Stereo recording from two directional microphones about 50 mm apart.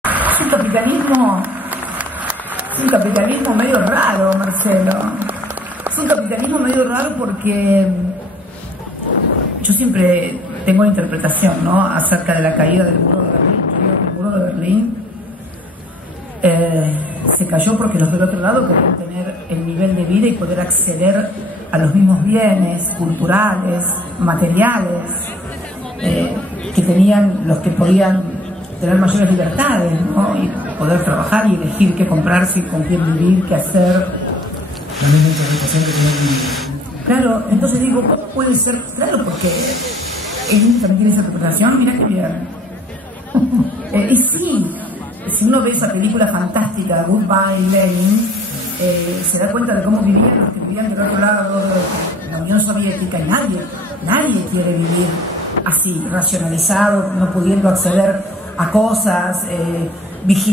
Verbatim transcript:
Es un capitalismo, es un capitalismo medio raro, Marcelo. Es un capitalismo medio raro porque yo siempre tengo interpretación, ¿no?, acerca de la caída del muro de Berlín. Yo digo que el muro de Berlín eh, se cayó porque los del otro lado querían tener el nivel de vida y poder acceder a los mismos bienes culturales, materiales, eh, que tenían los que podían tener mayores libertades, ¿no?, y poder trabajar y elegir qué comprarse, con quién vivir, qué hacer. La misma interpretación que tiene. Claro, entonces digo, ¿cómo puede ser? Claro, porque él también tiene esa interpretación, mira qué bien. eh, y sí, si uno ve esa película fantástica, Goodbye Lenin, eh, se da cuenta de cómo vivían los que vivían del otro lado de la Unión Soviética, y nadie, nadie quiere vivir así, racionalizado, no pudiendo acceder a cosas, eh, vigilar.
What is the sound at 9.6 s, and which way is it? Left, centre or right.
A man's voice, right.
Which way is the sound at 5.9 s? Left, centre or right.
Right.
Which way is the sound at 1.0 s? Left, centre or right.
Right.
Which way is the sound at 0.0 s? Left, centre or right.
Right.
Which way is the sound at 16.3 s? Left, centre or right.
Right.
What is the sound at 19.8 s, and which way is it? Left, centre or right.
A man's voice, right.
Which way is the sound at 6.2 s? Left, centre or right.
Right.